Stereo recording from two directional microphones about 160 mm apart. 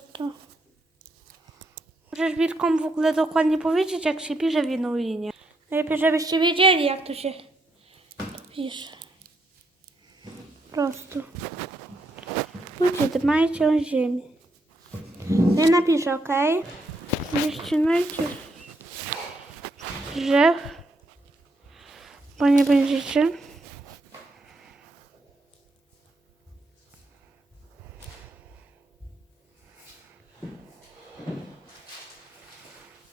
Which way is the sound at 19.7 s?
Centre (ahead or behind).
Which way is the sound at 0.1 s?
30° right (ahead or behind).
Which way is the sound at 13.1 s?
5° right (ahead or behind).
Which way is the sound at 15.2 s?
20° right (ahead or behind).